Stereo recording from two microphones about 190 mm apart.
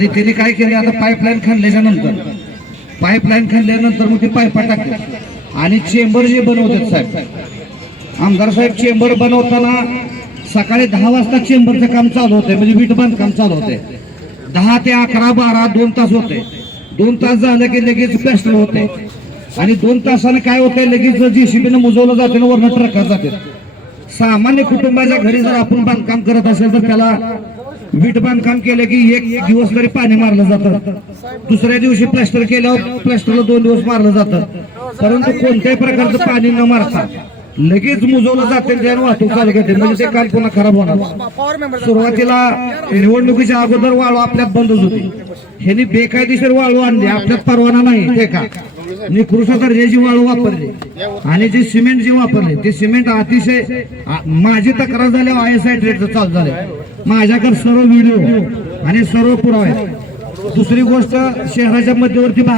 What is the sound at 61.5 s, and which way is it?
A man's voice, 50° left (ahead or behind).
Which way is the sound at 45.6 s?
50° left (ahead or behind).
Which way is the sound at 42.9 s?
55° left (ahead or behind).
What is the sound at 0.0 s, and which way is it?
A man's voice, 55° left (ahead or behind).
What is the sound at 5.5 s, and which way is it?
A man's voice, 35° left (ahead or behind).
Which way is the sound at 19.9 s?
35° left (ahead or behind).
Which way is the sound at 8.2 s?
40° left (ahead or behind).